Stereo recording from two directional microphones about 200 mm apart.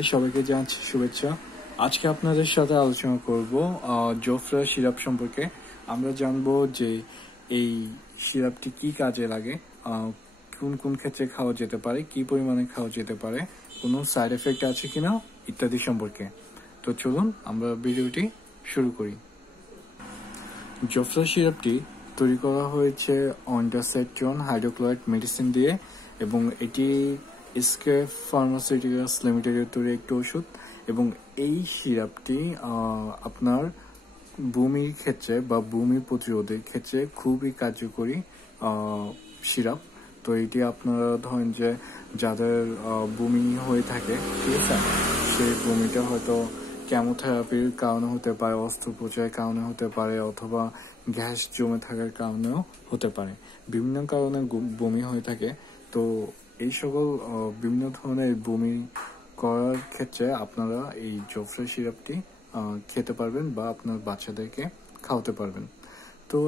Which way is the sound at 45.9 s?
15° left (ahead or behind).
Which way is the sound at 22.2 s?
20° left (ahead or behind).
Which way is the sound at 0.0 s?
20° left (ahead or behind).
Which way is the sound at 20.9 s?
25° left (ahead or behind).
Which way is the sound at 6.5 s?
20° left (ahead or behind).